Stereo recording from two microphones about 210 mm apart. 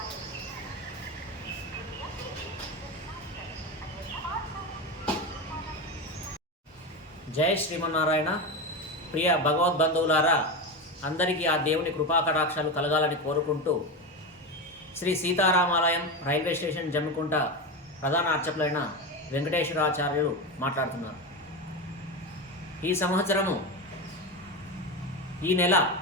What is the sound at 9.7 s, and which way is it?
Speech, 10° left (ahead or behind).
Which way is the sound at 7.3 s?
30° left (ahead or behind).